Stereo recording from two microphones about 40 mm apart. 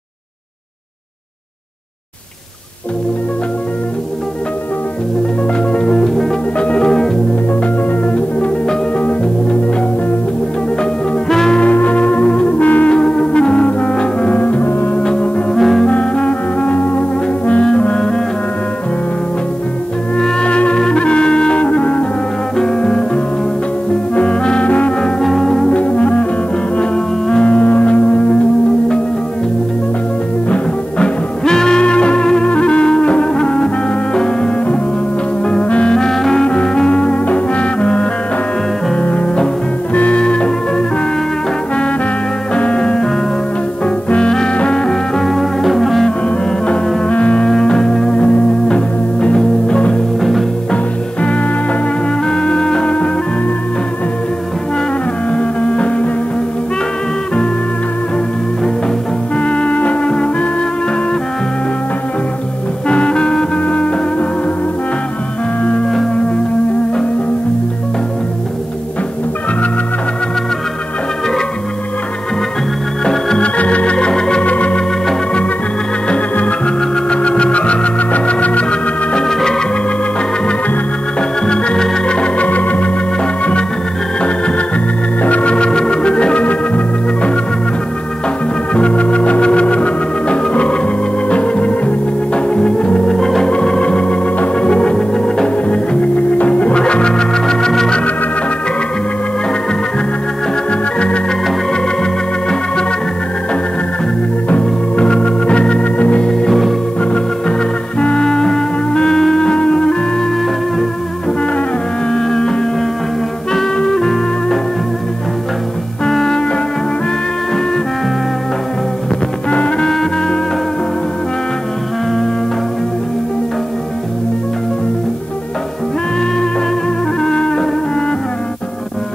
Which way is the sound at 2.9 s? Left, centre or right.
Left.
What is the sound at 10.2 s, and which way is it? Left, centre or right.
Music, left.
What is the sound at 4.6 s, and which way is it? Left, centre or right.
Music, left.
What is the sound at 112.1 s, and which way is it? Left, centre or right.
Music, centre.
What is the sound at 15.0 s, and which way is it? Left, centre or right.
Organ, left.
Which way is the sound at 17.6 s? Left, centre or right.
Left.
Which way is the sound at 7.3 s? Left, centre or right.
Left.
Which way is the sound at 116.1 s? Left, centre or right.
Centre.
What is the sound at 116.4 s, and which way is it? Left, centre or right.
Music, left.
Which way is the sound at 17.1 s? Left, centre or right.
Left.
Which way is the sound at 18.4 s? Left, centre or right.
Left.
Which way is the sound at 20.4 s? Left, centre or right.
Left.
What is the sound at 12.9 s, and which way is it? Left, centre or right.
Brass instrument, left.